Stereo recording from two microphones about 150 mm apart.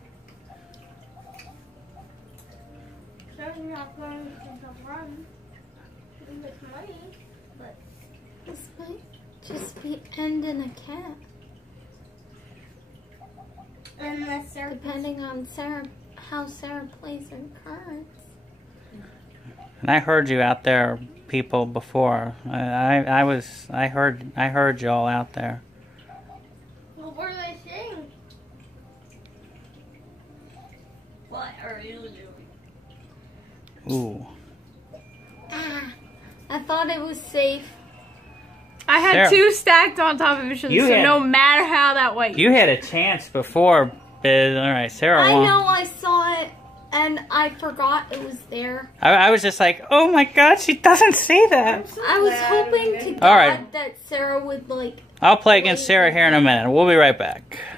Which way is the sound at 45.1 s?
25° left (ahead or behind).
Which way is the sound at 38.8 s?
Centre (ahead or behind).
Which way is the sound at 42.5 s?
20° left (ahead or behind).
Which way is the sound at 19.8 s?
Centre (ahead or behind).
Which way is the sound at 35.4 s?
30° left (ahead or behind).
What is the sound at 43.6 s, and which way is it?
Speech, 5° left (ahead or behind).